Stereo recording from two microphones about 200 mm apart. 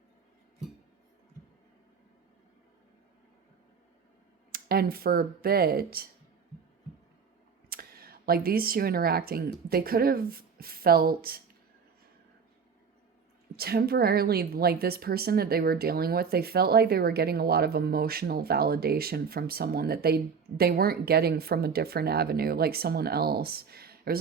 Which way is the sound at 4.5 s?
50° right (ahead or behind).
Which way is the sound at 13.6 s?
50° right (ahead or behind).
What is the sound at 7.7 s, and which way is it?
Speech, 50° right (ahead or behind).